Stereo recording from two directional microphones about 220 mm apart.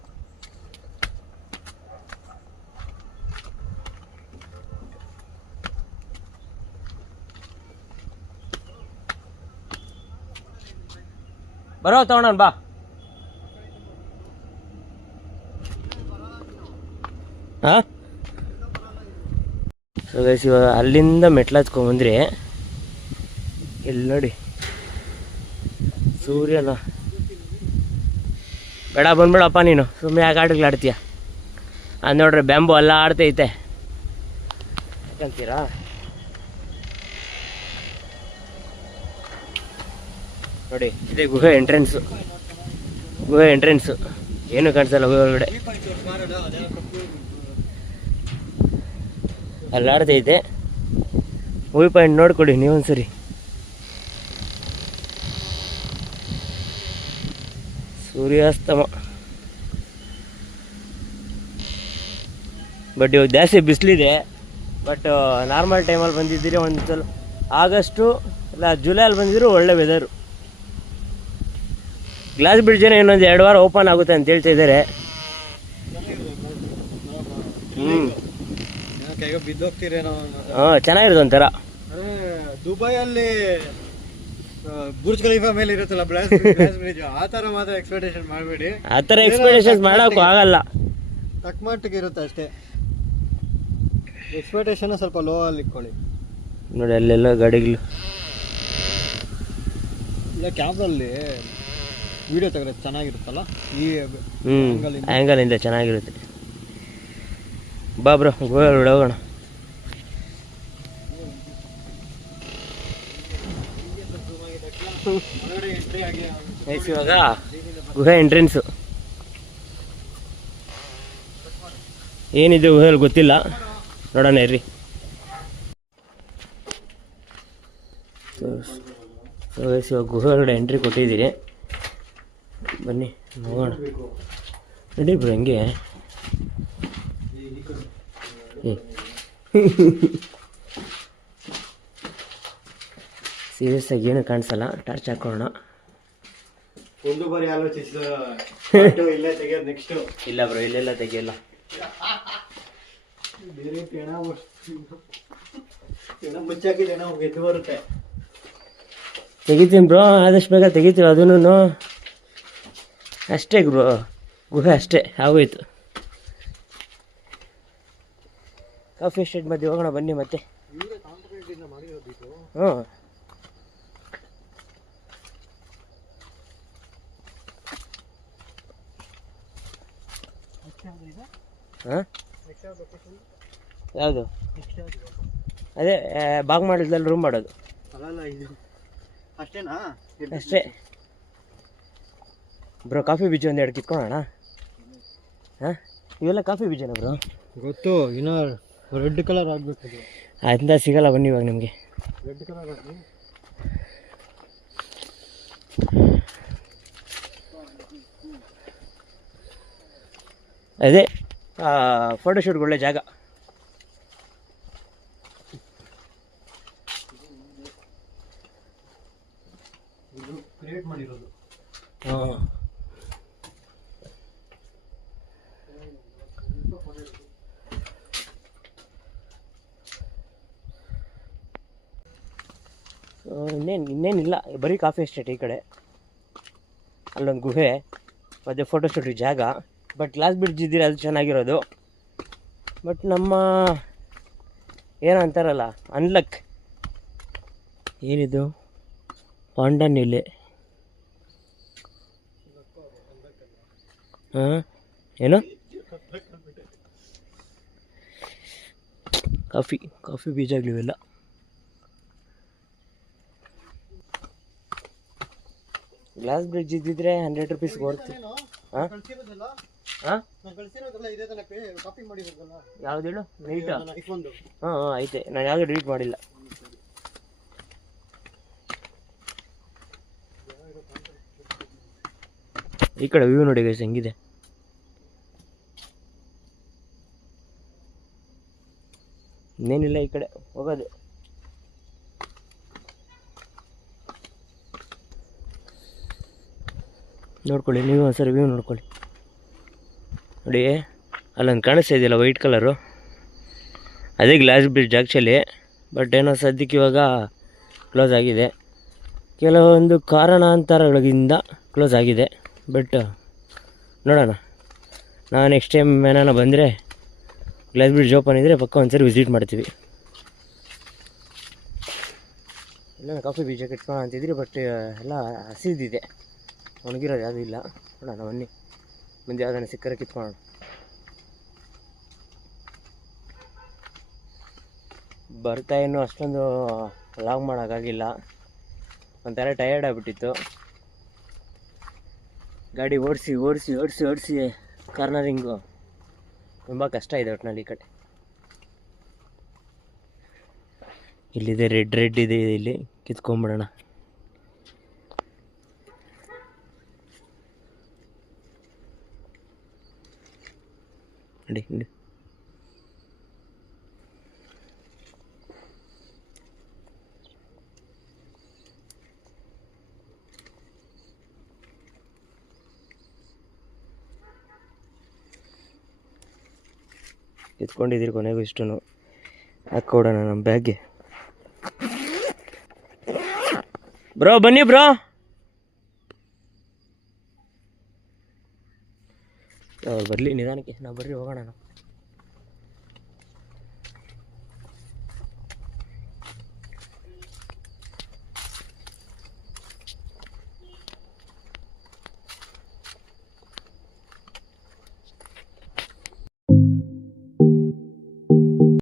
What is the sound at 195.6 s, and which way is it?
Speech, 10° left (ahead or behind).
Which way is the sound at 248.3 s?
10° right (ahead or behind).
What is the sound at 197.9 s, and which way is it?
Speech, 30° right (ahead or behind).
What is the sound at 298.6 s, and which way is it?
Speech, 20° left (ahead or behind).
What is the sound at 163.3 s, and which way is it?
Speech, centre (ahead or behind).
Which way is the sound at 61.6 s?
30° right (ahead or behind).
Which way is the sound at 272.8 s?
10° right (ahead or behind).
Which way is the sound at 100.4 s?
35° left (ahead or behind).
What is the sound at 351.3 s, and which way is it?
Speech, 5° left (ahead or behind).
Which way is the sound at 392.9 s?
15° right (ahead or behind).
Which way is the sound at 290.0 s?
15° right (ahead or behind).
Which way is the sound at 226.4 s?
10° right (ahead or behind).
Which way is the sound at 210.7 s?
20° right (ahead or behind).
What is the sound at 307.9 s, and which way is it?
Speech, 20° left (ahead or behind).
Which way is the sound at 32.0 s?
Centre (ahead or behind).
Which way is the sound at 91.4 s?
50° left (ahead or behind).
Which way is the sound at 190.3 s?
10° left (ahead or behind).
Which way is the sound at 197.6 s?
45° right (ahead or behind).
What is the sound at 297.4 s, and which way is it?
Speech, 5° left (ahead or behind).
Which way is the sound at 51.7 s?
5° right (ahead or behind).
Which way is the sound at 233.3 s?
15° right (ahead or behind).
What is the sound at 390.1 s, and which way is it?
Speech, 50° right (ahead or behind).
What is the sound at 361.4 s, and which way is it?
Speech, 5° right (ahead or behind).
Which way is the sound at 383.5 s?
10° right (ahead or behind).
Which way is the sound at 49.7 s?
20° right (ahead or behind).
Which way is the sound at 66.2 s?
15° right (ahead or behind).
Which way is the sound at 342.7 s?
10° right (ahead or behind).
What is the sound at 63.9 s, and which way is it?
Speech, 20° left (ahead or behind).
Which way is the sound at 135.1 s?
25° right (ahead or behind).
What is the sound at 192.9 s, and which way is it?
Speech, 10° left (ahead or behind).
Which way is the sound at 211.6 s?
5° left (ahead or behind).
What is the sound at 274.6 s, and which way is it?
Speech, 10° right (ahead or behind).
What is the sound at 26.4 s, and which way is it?
Speech, 5° left (ahead or behind).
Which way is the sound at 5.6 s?
15° left (ahead or behind).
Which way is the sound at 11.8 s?
15° left (ahead or behind).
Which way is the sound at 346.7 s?
5° right (ahead or behind).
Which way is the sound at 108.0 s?
5° right (ahead or behind).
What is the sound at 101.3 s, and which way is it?
Sheep, 5° right (ahead or behind).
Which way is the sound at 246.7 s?
15° right (ahead or behind).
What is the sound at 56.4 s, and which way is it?
Insect, 20° right (ahead or behind).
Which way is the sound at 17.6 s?
20° right (ahead or behind).